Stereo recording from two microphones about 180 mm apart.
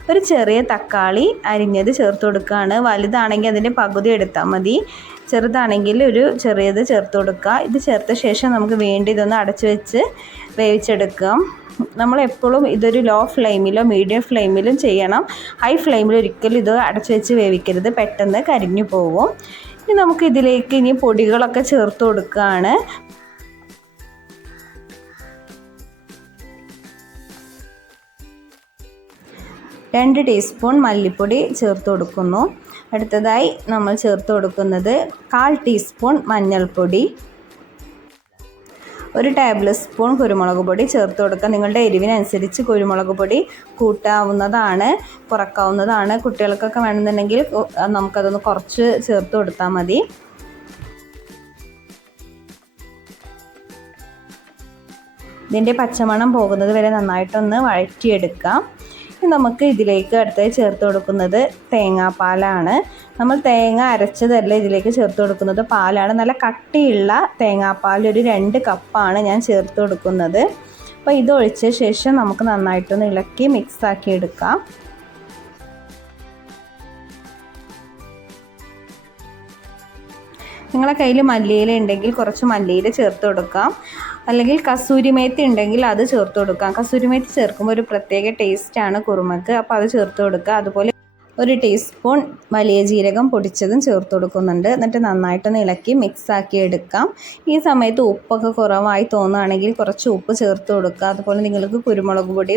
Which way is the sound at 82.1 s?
5° right (ahead or behind).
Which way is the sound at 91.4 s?
25° right (ahead or behind).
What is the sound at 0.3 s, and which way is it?
A woman's voice, centre (ahead or behind).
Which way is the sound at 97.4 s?
10° right (ahead or behind).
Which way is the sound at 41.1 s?
10° right (ahead or behind).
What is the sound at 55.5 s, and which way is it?
A woman's voice, 5° right (ahead or behind).